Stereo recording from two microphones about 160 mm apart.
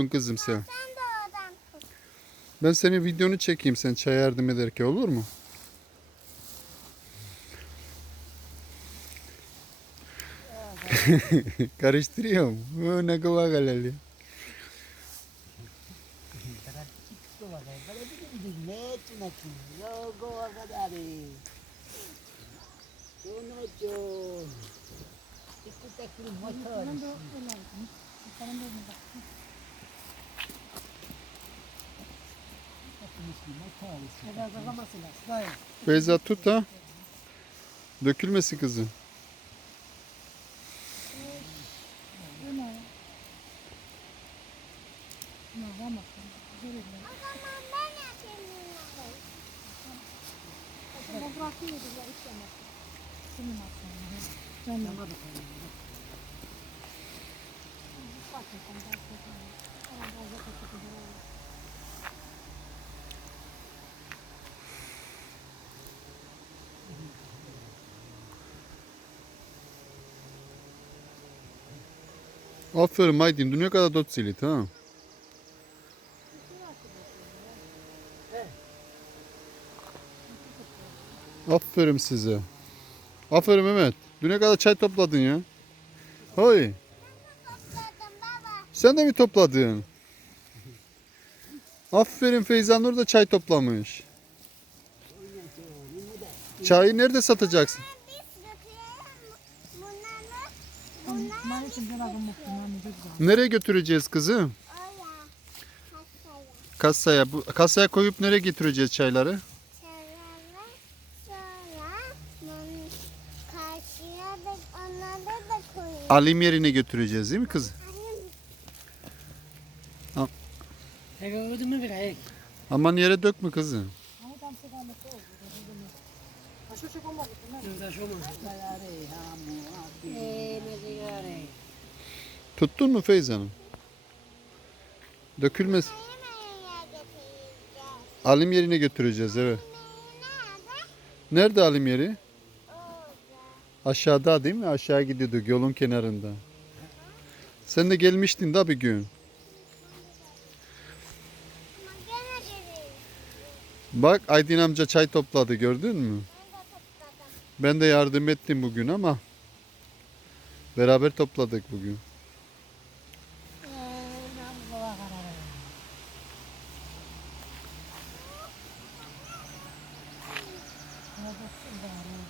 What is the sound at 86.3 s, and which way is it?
Speech, 20° left (ahead or behind).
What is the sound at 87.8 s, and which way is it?
Music, 15° left (ahead or behind).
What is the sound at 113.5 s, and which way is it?
Child singing, 10° right (ahead or behind).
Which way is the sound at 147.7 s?
5° left (ahead or behind).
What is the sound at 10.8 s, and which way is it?
Speech, 10° left (ahead or behind).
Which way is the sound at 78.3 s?
55° right (ahead or behind).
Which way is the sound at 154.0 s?
5° left (ahead or behind).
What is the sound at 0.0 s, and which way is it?
A child's voice, 5° left (ahead or behind).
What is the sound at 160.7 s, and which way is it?
Speech, 5° left (ahead or behind).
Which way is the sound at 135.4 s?
5° left (ahead or behind).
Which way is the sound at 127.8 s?
70° left (ahead or behind).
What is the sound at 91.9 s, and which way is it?
Speech, 15° left (ahead or behind).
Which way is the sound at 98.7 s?
10° right (ahead or behind).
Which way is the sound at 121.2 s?
65° left (ahead or behind).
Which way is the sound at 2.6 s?
5° left (ahead or behind).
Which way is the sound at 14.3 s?
10° left (ahead or behind).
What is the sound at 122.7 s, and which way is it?
Speech, centre (ahead or behind).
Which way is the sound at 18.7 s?
15° left (ahead or behind).